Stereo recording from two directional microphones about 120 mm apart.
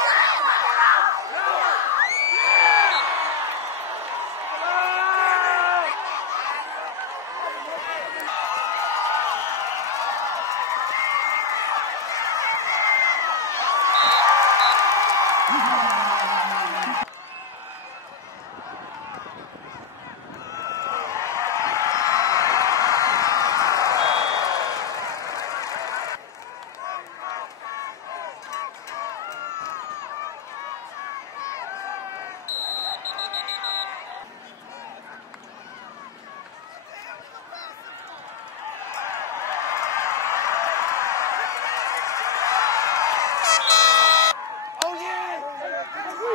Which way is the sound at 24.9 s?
25° left (ahead or behind).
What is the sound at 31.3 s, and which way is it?
Run, 25° left (ahead or behind).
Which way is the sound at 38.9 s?
20° left (ahead or behind).